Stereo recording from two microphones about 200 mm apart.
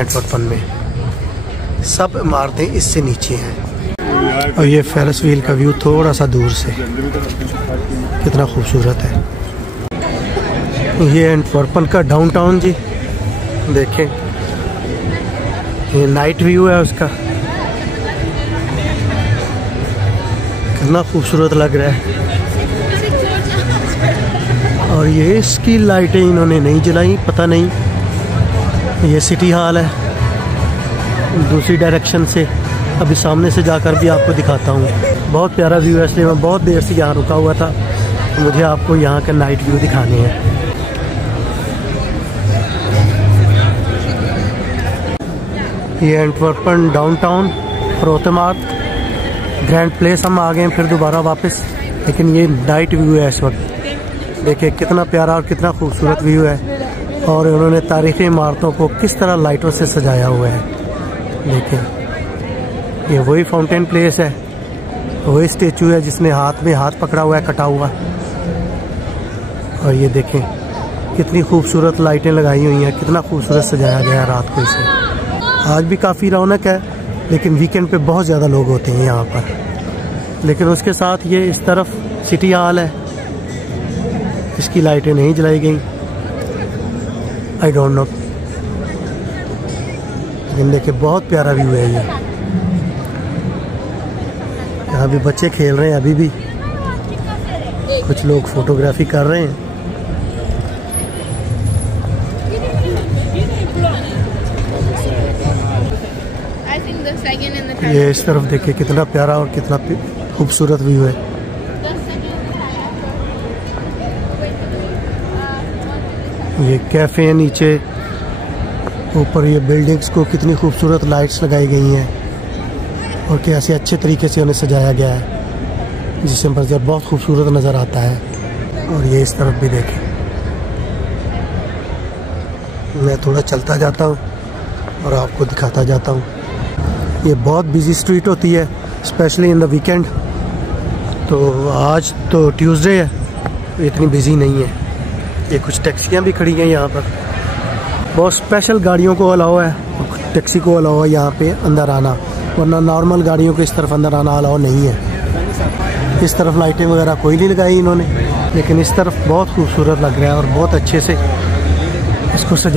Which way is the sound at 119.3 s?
20° right (ahead or behind).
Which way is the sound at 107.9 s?
5° right (ahead or behind).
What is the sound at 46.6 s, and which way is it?
A man's voice, 5° right (ahead or behind).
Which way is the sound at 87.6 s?
10° right (ahead or behind).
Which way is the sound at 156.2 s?
20° right (ahead or behind).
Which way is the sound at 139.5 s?
10° right (ahead or behind).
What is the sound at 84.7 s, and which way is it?
Speech, 5° right (ahead or behind).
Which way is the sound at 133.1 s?
20° right (ahead or behind).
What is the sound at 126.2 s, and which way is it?
Speech, 25° right (ahead or behind).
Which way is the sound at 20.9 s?
Centre (ahead or behind).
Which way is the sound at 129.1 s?
15° right (ahead or behind).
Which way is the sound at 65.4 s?
10° right (ahead or behind).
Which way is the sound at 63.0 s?
10° right (ahead or behind).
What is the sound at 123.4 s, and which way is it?
Speech, 20° right (ahead or behind).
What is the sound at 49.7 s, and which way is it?
A man's voice, 10° right (ahead or behind).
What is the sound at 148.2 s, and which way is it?
A man's voice, 10° right (ahead or behind).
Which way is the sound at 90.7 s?
20° right (ahead or behind).